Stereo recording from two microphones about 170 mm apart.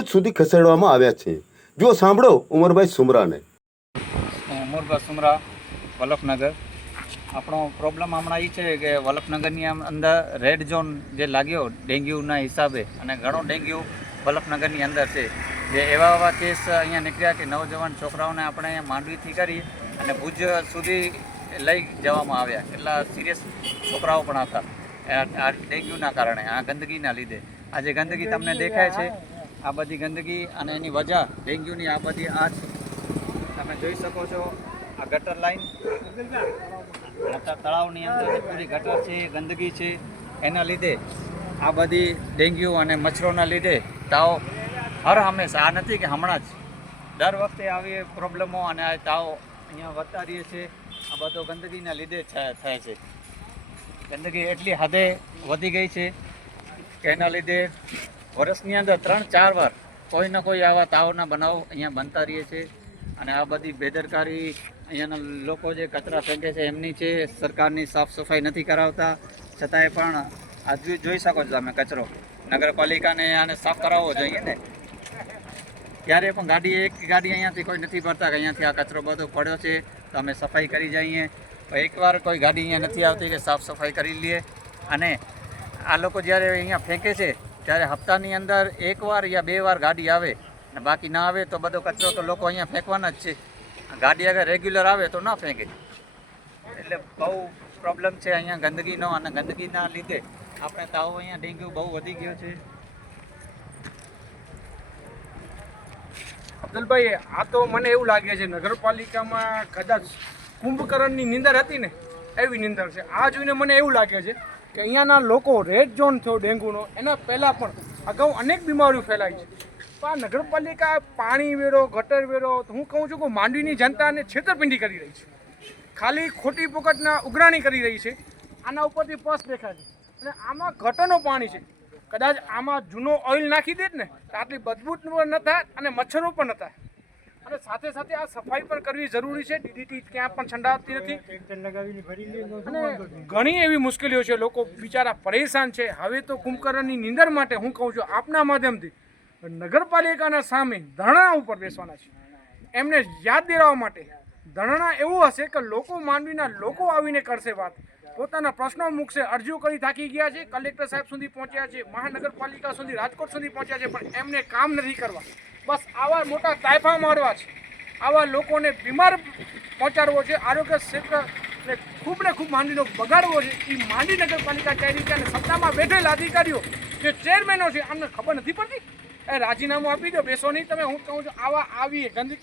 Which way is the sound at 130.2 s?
10° right (ahead or behind).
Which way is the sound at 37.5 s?
40° right (ahead or behind).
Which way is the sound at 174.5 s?
15° right (ahead or behind).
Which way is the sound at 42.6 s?
60° right (ahead or behind).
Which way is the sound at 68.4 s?
90° right.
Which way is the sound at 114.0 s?
20° right (ahead or behind).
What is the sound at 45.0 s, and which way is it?
Speech, 10° right (ahead or behind).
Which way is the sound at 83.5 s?
25° right (ahead or behind).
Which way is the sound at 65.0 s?
60° right (ahead or behind).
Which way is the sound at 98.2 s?
20° right (ahead or behind).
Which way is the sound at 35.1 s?
40° right (ahead or behind).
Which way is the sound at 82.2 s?
30° right (ahead or behind).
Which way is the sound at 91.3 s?
25° right (ahead or behind).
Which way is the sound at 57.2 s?
55° right (ahead or behind).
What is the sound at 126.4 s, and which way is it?
Speech, 10° right (ahead or behind).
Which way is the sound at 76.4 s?
90° right.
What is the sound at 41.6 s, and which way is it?
Speech, 90° right.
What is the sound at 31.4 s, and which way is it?
Speech, 60° right (ahead or behind).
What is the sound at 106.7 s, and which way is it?
Speech, 15° right (ahead or behind).